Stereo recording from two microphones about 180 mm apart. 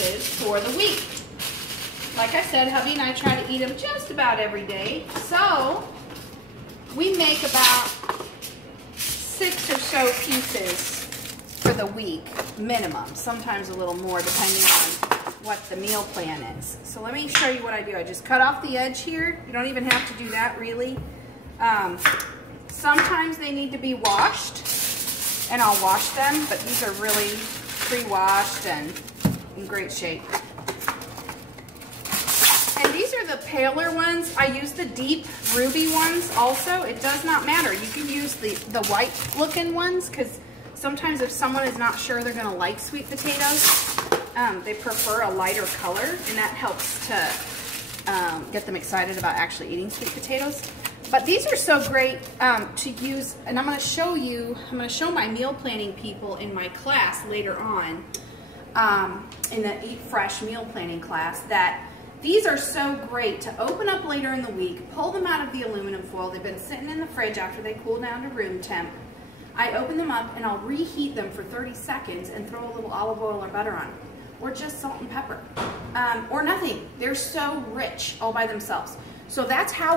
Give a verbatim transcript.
purchases for the week. Like I said, hubby and I try to eat them just about every day. So we make about six or so pieces for the week, minimum. Sometimes a little more depending on what the meal plan is. So let me show you what I do. I just cut off the edge here. You don't even have to do that really. Um, sometimes they need to be washed, and I'll wash them, but these are really pre-washed and in great shape. And these are the paler ones. I use the deep ruby ones also. It does not matter. You can use the, the white looking ones, because sometimes if someone is not sure they're gonna like sweet potatoes, um, they prefer a lighter color, and that helps to um, get them excited about actually eating sweet potatoes. But these are so great um, to use, and I'm gonna show you, I'm gonna show my meal planning people in my class later on, um, in the Eat Fresh meal planning class, that these are so great to open up later in the week, pull them out of the aluminum foil. They've been sitting in the fridge after they cool down to room temp. I open them up and I'll reheat them for thirty seconds and throw a little olive oil or butter on, or just salt and pepper, um, or nothing. They're so rich all by themselves. So that's how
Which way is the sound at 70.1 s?
20° left (ahead or behind).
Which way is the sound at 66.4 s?
15° left (ahead or behind).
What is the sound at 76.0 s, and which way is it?
A woman's voice, 15° left (ahead or behind).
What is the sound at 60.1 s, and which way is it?
A woman's voice, 15° left (ahead or behind).